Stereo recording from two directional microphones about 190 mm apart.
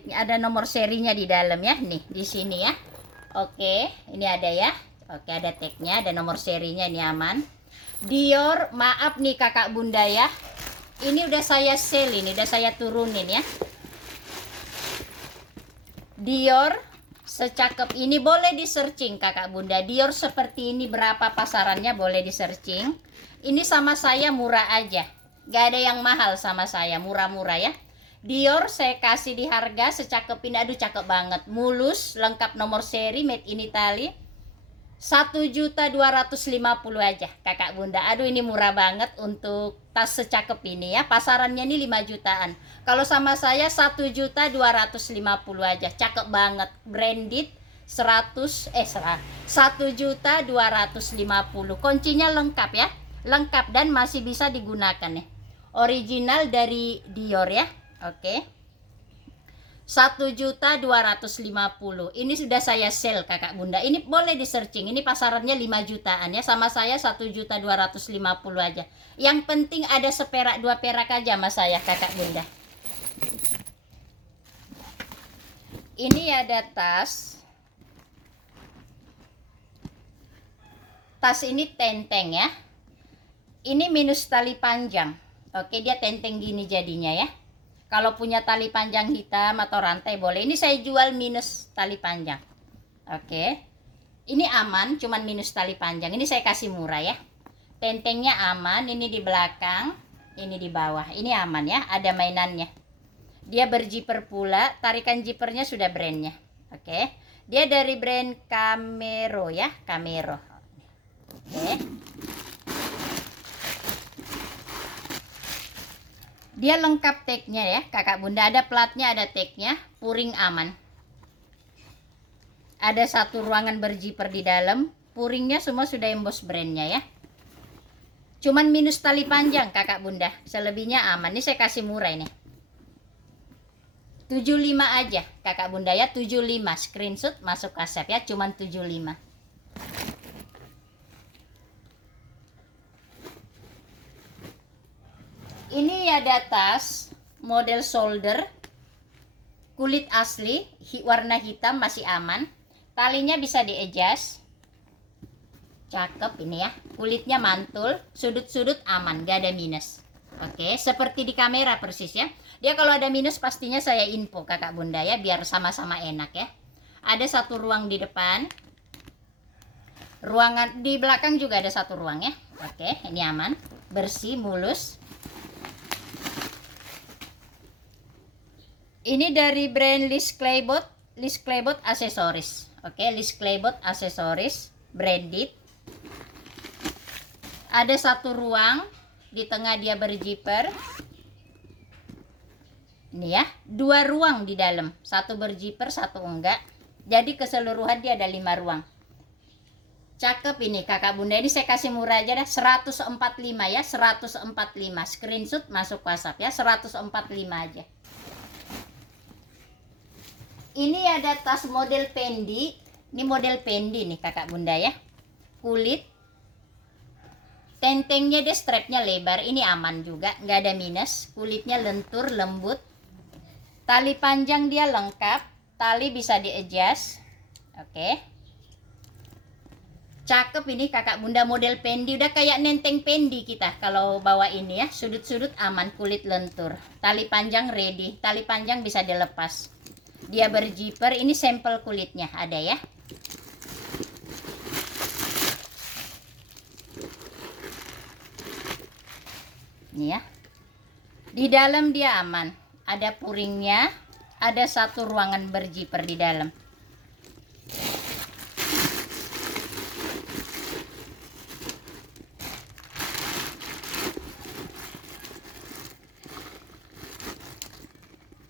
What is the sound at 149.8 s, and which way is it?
A woman's voice, 20° left (ahead or behind).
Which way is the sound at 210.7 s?
15° left (ahead or behind).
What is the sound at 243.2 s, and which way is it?
Crumpling, 15° right (ahead or behind).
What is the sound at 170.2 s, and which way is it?
A woman's voice, 20° left (ahead or behind).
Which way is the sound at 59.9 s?
25° left (ahead or behind).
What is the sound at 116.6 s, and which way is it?
A woman's voice, 20° left (ahead or behind).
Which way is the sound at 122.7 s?
20° left (ahead or behind).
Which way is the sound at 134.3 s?
25° left (ahead or behind).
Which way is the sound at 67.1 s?
25° left (ahead or behind).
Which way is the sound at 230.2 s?
20° left (ahead or behind).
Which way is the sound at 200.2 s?
20° left (ahead or behind).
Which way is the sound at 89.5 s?
20° left (ahead or behind).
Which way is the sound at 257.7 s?
30° right (ahead or behind).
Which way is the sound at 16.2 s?
20° left (ahead or behind).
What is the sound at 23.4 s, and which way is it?
A woman's voice, 25° left (ahead or behind).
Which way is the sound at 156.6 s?
25° left (ahead or behind).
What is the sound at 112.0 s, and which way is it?
Crushing, 10° right (ahead or behind).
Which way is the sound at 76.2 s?
20° left (ahead or behind).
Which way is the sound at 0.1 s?
20° left (ahead or behind).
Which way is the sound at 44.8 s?
25° left (ahead or behind).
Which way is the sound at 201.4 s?
20° left (ahead or behind).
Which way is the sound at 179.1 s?
20° left (ahead or behind).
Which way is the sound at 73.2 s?
55° right (ahead or behind).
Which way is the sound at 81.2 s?
20° left (ahead or behind).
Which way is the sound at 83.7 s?
20° left (ahead or behind).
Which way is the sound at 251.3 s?
20° left (ahead or behind).